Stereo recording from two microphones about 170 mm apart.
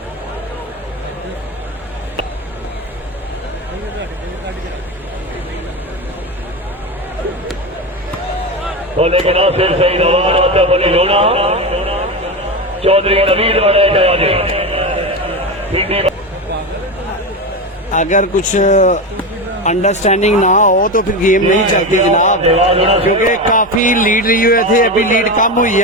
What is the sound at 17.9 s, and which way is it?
Speech, 45° left (ahead or behind).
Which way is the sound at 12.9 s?
35° right (ahead or behind).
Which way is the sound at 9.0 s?
35° right (ahead or behind).